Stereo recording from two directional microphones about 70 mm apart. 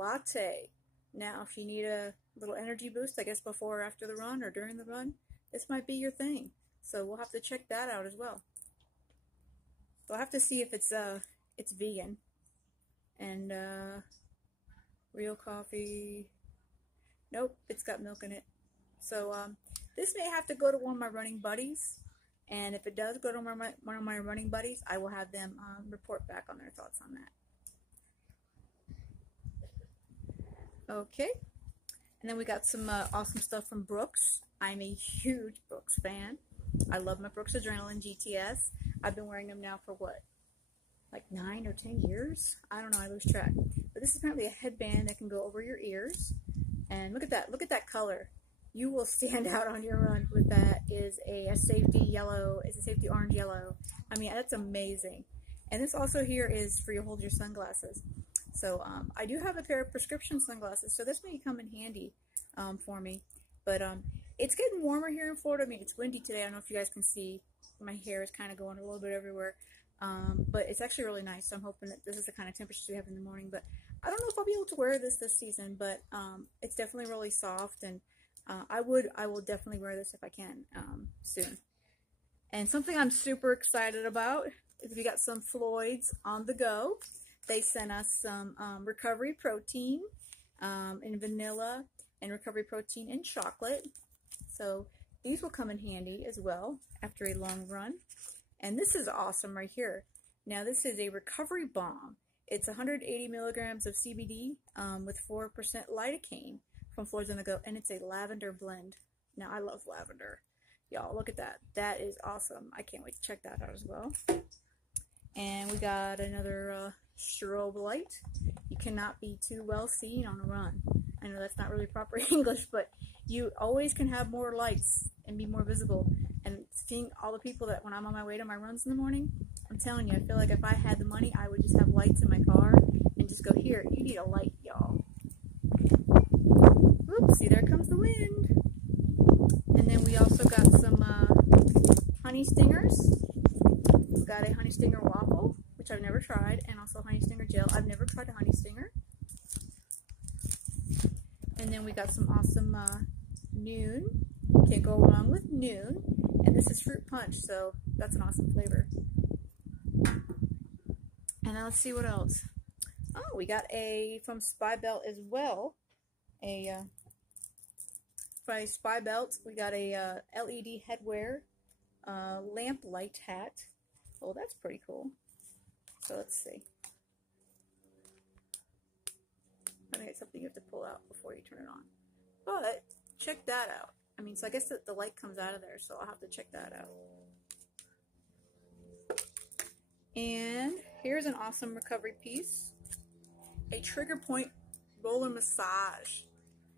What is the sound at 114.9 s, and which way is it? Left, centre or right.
Speech, centre.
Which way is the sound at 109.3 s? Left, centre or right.
Left.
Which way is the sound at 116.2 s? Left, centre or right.
Left.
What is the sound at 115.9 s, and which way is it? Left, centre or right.
Speech, left.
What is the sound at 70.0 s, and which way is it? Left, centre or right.
A woman's voice, left.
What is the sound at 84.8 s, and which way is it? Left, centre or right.
A woman's voice, left.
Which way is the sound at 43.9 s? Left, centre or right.
Left.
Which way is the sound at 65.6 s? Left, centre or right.
Left.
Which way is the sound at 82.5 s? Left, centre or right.
Centre.